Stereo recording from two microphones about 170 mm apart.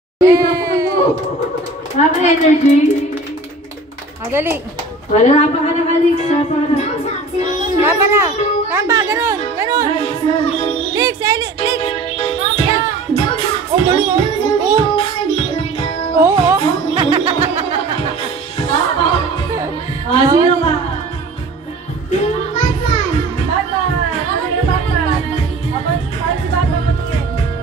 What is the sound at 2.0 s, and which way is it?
A woman's voice, 45° left (ahead or behind).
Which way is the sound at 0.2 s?
15° right (ahead or behind).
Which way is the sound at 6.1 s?
40° left (ahead or behind).